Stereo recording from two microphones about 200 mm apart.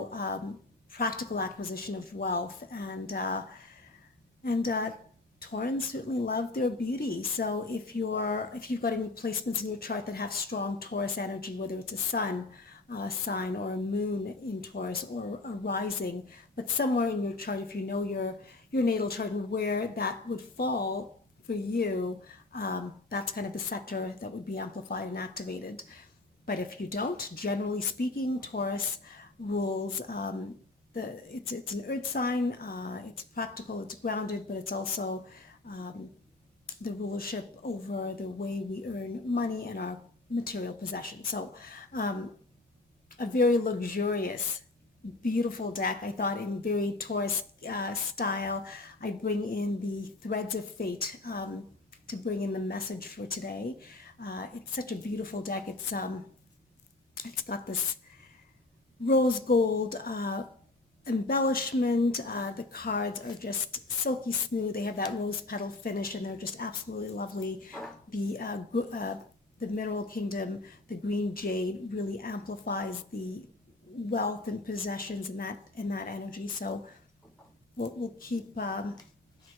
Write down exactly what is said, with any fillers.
um, practical acquisition of wealth, and uh, and uh, Taurans certainly love their beauty. So if you're if you've got any placements in your chart that have strong Taurus energy, whether it's a sun uh, sign or a moon in Taurus or a rising, but somewhere in your chart, if you know your your natal chart and where that would fall for you, um, that's kind of the sector that would be amplified and activated. But if you don't, generally speaking, Taurus rules. Um, the it's it's an earth sign. Uh, it's practical. It's grounded, but it's also um, the rulership over the way we earn money and our material possessions. So, um, a very luxurious, beautiful deck. I thought in very Taurus uh, style, I'd bring in the Threads of Fate um, to bring in the message for today. Uh, it's such a beautiful deck. It's um, it's got this rose gold uh, embellishment. Uh, the cards are just silky smooth. They have that rose petal finish, and they're just absolutely lovely. The uh, uh, the Mineral Kingdom, the green jade, really amplifies the wealth and possessions and that and that energy. So we'll, we'll keep um,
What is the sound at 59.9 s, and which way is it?
A woman's voice, 45° left (ahead or behind).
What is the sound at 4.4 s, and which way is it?
A woman's voice, 50° left (ahead or behind).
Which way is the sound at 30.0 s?
45° left (ahead or behind).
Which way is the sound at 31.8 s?
50° left (ahead or behind).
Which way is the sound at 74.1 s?
50° left (ahead or behind).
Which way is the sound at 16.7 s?
55° left (ahead or behind).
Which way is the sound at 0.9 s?
50° left (ahead or behind).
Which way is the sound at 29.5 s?
65° left (ahead or behind).